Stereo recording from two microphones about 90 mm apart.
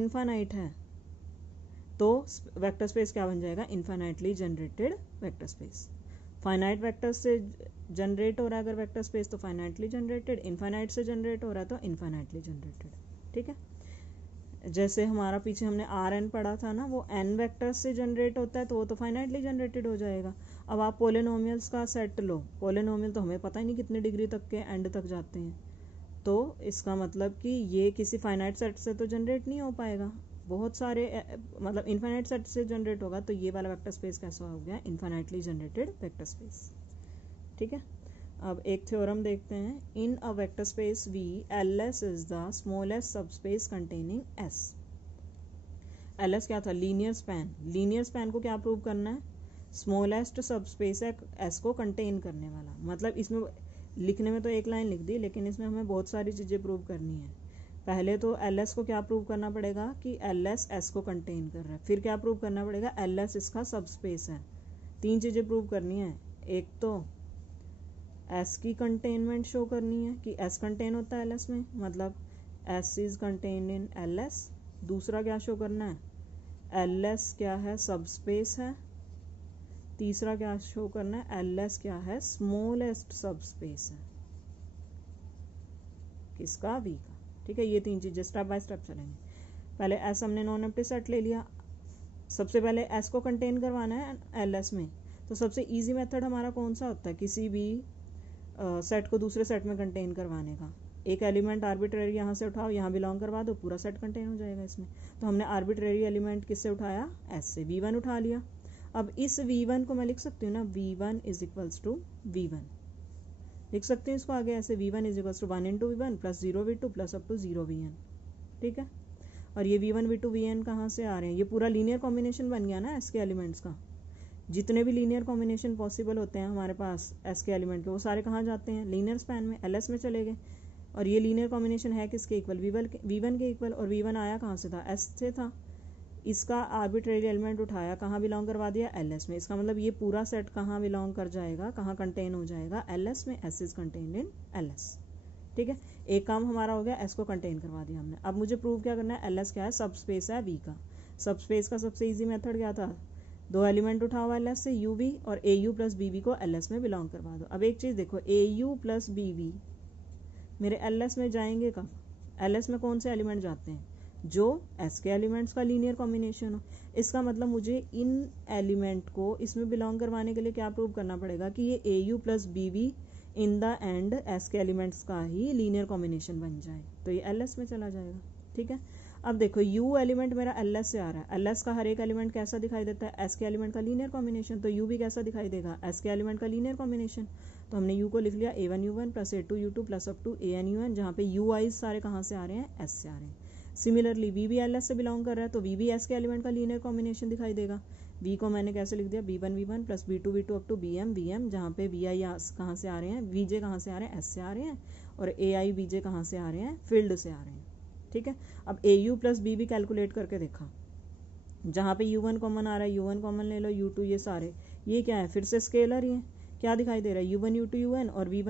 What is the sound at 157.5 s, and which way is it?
A woman's voice, 15° right (ahead or behind).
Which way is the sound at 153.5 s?
15° right (ahead or behind).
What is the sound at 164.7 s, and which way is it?
A woman's voice, 20° right (ahead or behind).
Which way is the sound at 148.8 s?
20° right (ahead or behind).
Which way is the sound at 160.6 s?
20° right (ahead or behind).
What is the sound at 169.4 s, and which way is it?
A woman's voice, 20° right (ahead or behind).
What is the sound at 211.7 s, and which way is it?
A woman's voice, 20° right (ahead or behind).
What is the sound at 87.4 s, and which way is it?
A woman's voice, 25° right (ahead or behind).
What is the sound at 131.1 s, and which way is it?
A woman's voice, 20° right (ahead or behind).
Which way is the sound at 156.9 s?
30° left (ahead or behind).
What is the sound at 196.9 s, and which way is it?
A woman's voice, 15° right (ahead or behind).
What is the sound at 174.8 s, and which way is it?
A woman's voice, 20° right (ahead or behind).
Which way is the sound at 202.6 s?
10° right (ahead or behind).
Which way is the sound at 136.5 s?
15° right (ahead or behind).